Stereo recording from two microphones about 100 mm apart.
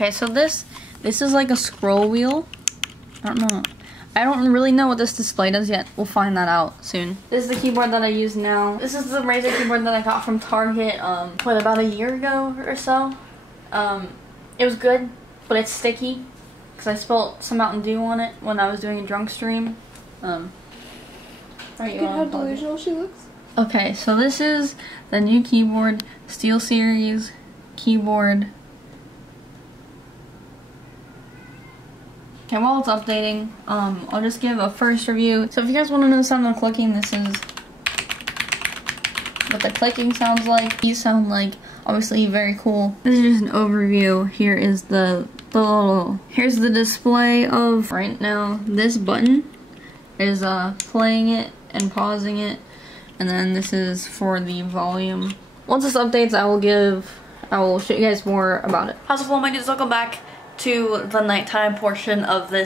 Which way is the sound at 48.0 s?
5° left (ahead or behind).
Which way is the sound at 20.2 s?
35° right (ahead or behind).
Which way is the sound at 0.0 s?
10° right (ahead or behind).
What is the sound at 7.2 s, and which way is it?
A woman's voice, 35° right (ahead or behind).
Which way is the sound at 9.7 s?
20° right (ahead or behind).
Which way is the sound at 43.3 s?
10° right (ahead or behind).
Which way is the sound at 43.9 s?
20° right (ahead or behind).